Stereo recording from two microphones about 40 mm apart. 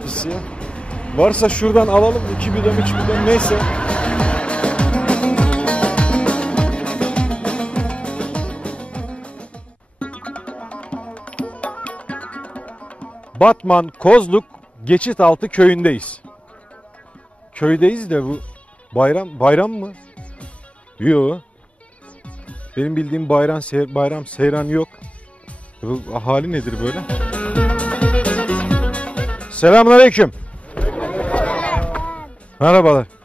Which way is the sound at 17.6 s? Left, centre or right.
Left.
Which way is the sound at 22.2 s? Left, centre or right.
Left.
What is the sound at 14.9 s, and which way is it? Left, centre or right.
Speech, left.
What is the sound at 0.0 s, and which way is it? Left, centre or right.
Music, left.